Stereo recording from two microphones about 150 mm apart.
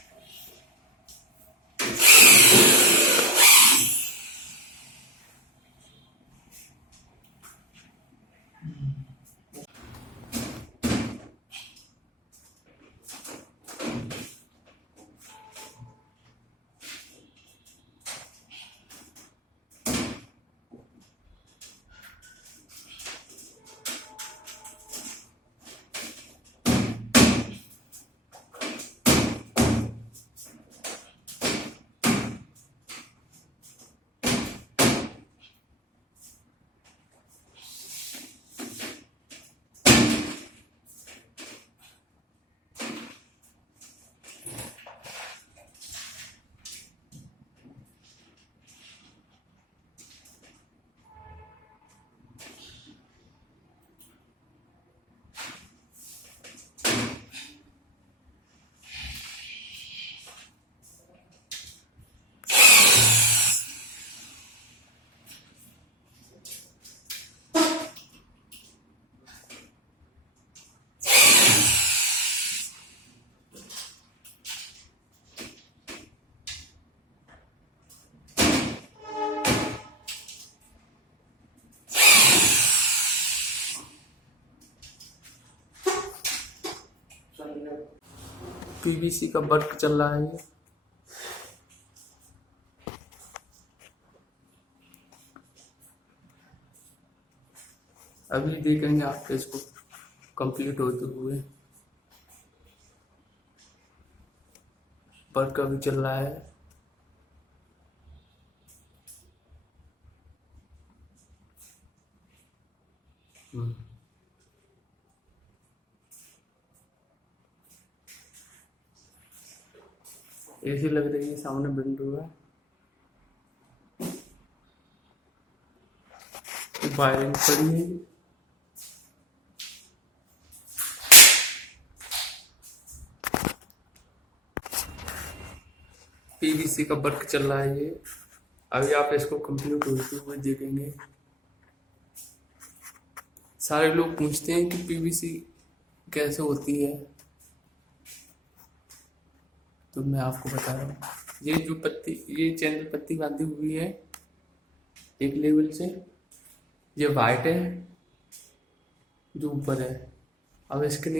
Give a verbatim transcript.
PVC का work चल रहा है ये। अभी देखेंगे आपके इसको कंप्लीट होते हुए। वर्क अभी चल रहा है। हम्म एसी लग रही है, सामने विंडो है। वायरिंग पड़ी है। पीवीसी का वर्क चल रहा है ये। अभी आप इसको कंप्लीट होते हुए देखेंगे। सारे लोग पूछते हैं कि पीवीसी कैसे होती है, तो मैं आपको बता रहा हूँ। ये जो पत्ती, ये चैनल पत्ती बांधी हुई है एक लेवल से, ये वाइट है जो ऊपर है। अब इसके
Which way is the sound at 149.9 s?
Centre (ahead or behind).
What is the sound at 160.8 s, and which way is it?
Speech, centre (ahead or behind).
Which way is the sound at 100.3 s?
15° left (ahead or behind).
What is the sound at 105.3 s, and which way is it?
Speech, 15° left (ahead or behind).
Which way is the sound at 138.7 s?
Centre (ahead or behind).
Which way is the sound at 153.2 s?
5° right (ahead or behind).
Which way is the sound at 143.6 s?
Centre (ahead or behind).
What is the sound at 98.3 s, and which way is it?
Speech, 20° left (ahead or behind).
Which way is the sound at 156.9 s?
Centre (ahead or behind).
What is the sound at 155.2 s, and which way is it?
Speech, centre (ahead or behind).